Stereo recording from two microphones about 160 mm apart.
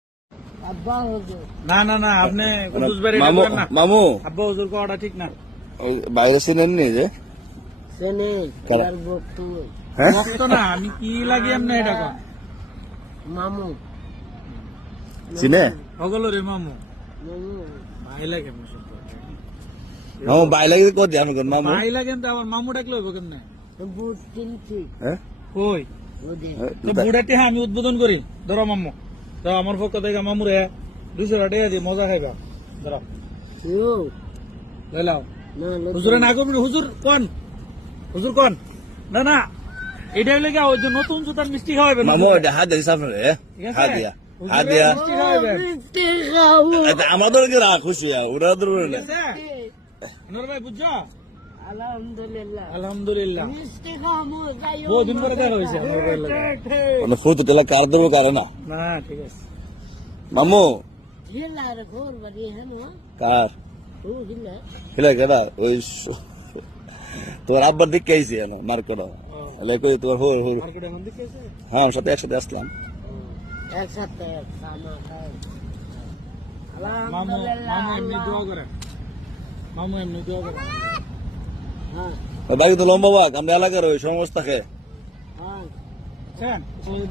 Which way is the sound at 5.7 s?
35° right (ahead or behind).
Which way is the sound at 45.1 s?
25° right (ahead or behind).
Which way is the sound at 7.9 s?
25° right (ahead or behind).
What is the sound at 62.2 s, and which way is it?
Speech, 35° right (ahead or behind).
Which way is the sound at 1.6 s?
20° right (ahead or behind).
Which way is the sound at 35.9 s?
25° right (ahead or behind).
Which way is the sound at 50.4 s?
90° right.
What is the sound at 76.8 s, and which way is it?
Speech, 25° right (ahead or behind).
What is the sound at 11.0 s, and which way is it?
A man's voice, 15° right (ahead or behind).